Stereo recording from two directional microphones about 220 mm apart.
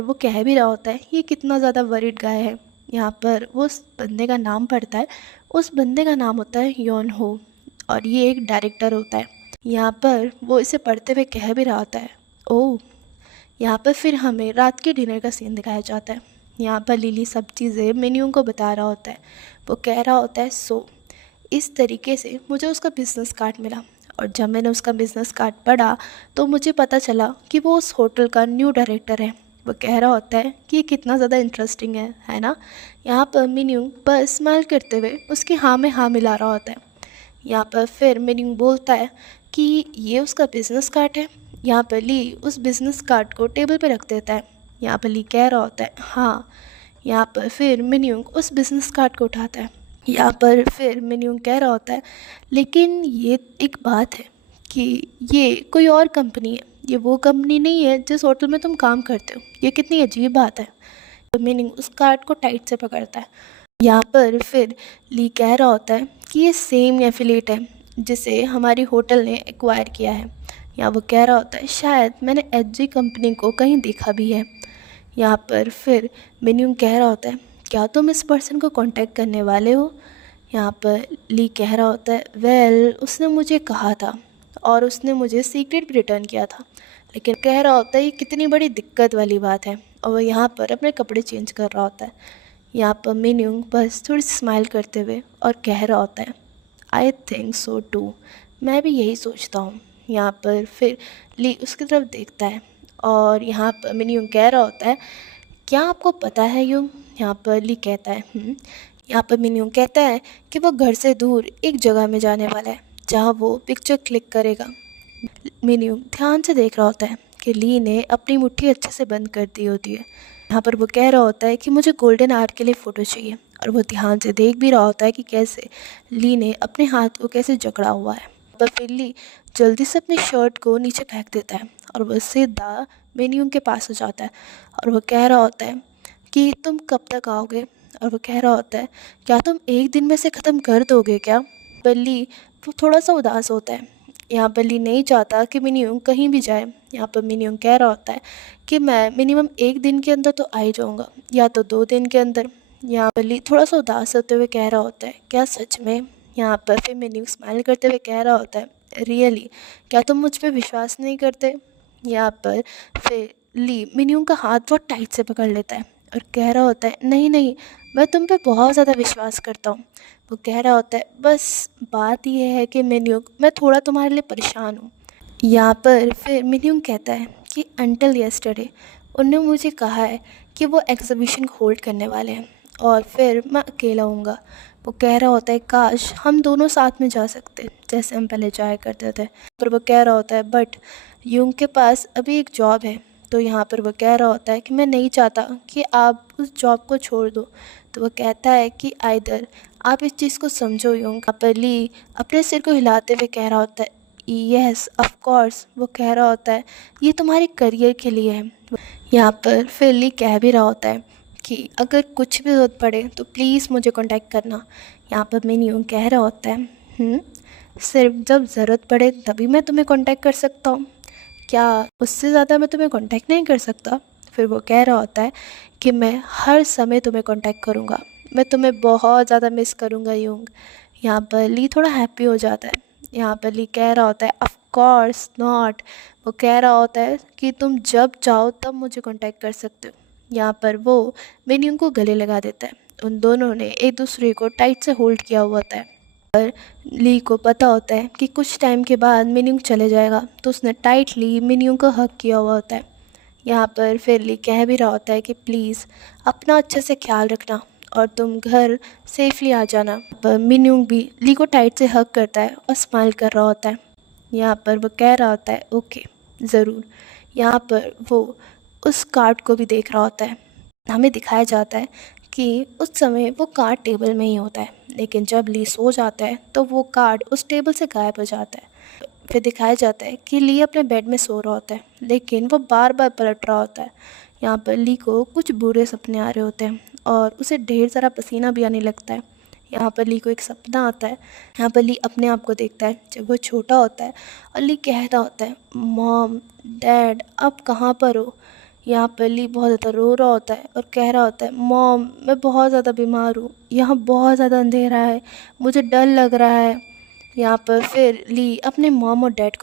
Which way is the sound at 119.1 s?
50° right (ahead or behind).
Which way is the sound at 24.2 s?
40° right (ahead or behind).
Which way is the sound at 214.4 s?
50° right (ahead or behind).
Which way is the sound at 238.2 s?
50° right (ahead or behind).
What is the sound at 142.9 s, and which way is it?
A woman's voice, 50° right (ahead or behind).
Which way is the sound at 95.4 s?
45° right (ahead or behind).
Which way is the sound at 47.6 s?
40° right (ahead or behind).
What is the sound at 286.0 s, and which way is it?
Speech, 50° right (ahead or behind).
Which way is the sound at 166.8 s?
50° right (ahead or behind).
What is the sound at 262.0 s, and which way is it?
A woman's voice, 55° right (ahead or behind).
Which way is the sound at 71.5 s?
45° right (ahead or behind).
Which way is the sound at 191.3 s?
50° right (ahead or behind).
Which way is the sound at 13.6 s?
45° right (ahead or behind).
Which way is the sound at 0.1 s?
45° right (ahead or behind).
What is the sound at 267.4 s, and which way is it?
A woman's voice, 50° right (ahead or behind).